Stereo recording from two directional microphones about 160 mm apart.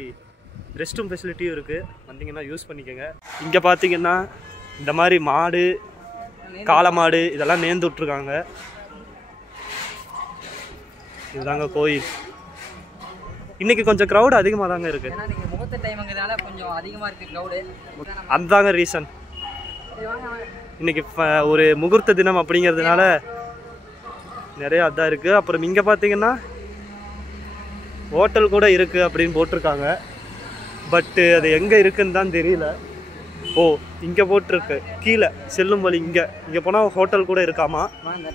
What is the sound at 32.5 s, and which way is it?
A man's voice, 25° right (ahead or behind).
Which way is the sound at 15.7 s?
25° right (ahead or behind).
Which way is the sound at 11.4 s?
5° right (ahead or behind).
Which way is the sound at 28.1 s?
Centre (ahead or behind).